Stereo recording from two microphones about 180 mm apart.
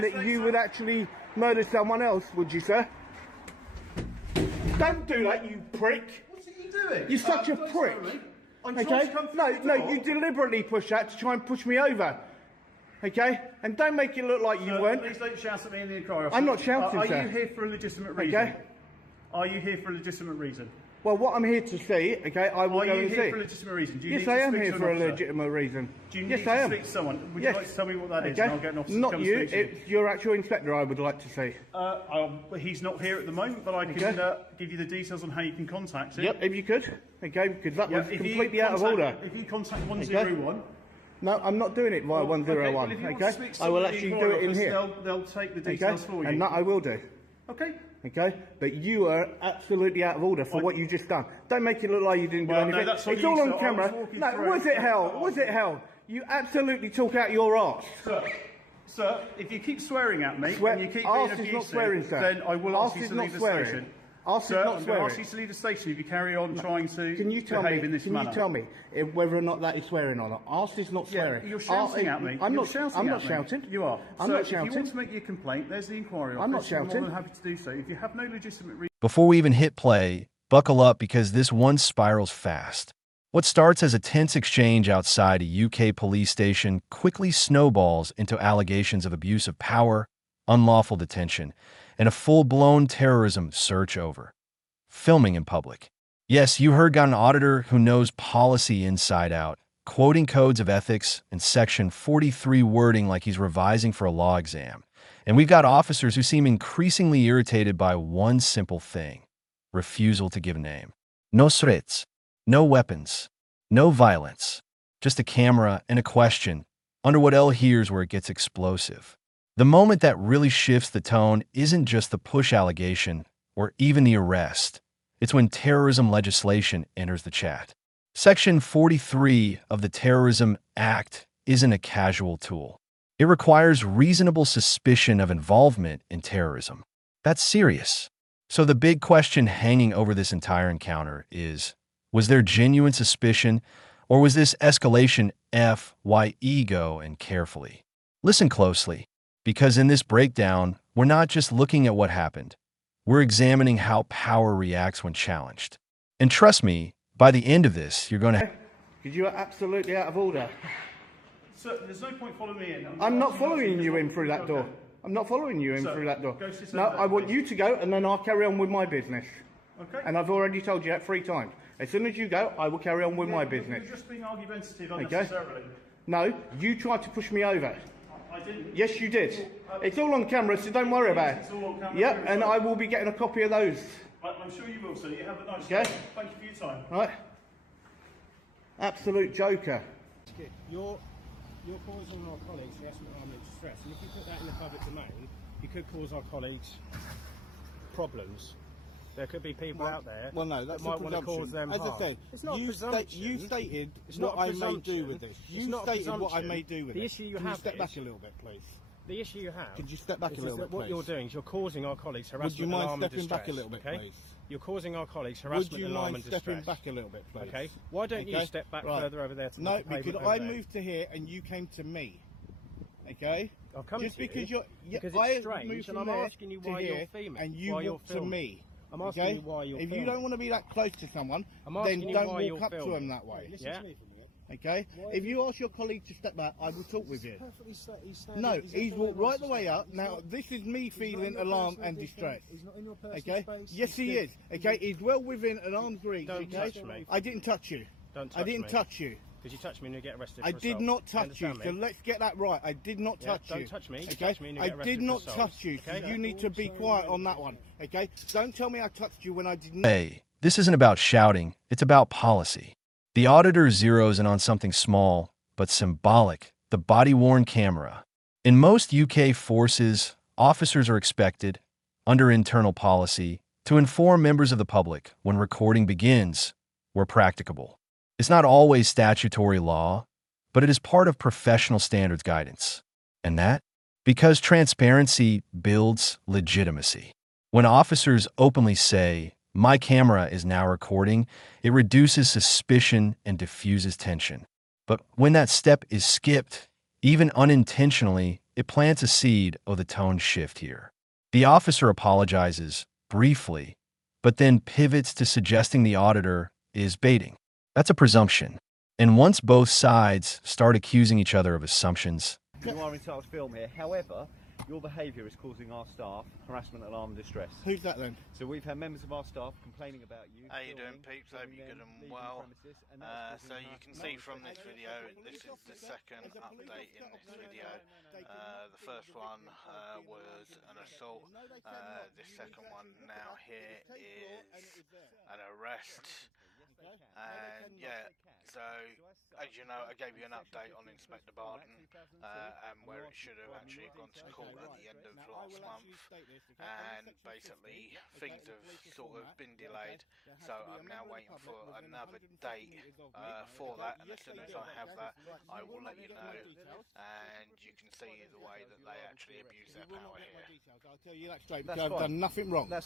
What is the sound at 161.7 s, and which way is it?
A man's voice, 5° right (ahead or behind).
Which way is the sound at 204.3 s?
35° left (ahead or behind).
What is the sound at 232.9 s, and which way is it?
Speech, 50° left (ahead or behind).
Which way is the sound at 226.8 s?
55° left (ahead or behind).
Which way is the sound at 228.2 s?
45° left (ahead or behind).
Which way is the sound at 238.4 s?
50° left (ahead or behind).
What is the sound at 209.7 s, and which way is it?
Speech, 35° left (ahead or behind).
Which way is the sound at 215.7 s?
35° left (ahead or behind).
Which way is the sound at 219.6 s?
45° left (ahead or behind).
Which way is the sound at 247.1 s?
50° left (ahead or behind).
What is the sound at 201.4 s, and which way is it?
Speech, 15° left (ahead or behind).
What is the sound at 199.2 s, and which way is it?
Speech, 5° left (ahead or behind).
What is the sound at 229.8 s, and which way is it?
Speech, 45° left (ahead or behind).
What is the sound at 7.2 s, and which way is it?
A man's voice, 25° right (ahead or behind).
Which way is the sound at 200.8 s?
15° left (ahead or behind).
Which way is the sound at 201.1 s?
40° left (ahead or behind).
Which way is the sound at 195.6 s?
50° left (ahead or behind).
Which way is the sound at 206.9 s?
15° right (ahead or behind).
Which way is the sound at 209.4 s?
15° left (ahead or behind).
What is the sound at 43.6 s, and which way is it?
A man's voice, centre (ahead or behind).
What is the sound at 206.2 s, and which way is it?
A man's voice, 40° left (ahead or behind).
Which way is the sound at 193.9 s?
30° left (ahead or behind).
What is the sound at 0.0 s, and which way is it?
A man's voice, 15° right (ahead or behind).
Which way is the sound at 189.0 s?
15° right (ahead or behind).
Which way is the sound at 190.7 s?
40° left (ahead or behind).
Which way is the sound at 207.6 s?
45° left (ahead or behind).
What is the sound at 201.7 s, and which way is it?
Speech, 35° left (ahead or behind).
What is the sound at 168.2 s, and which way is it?
A man's voice, 10° right (ahead or behind).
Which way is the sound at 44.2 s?
20° right (ahead or behind).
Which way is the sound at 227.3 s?
50° left (ahead or behind).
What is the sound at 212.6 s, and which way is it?
Speech, 40° left (ahead or behind).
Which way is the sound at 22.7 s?
10° right (ahead or behind).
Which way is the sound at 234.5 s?
50° left (ahead or behind).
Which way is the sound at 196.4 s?
25° left (ahead or behind).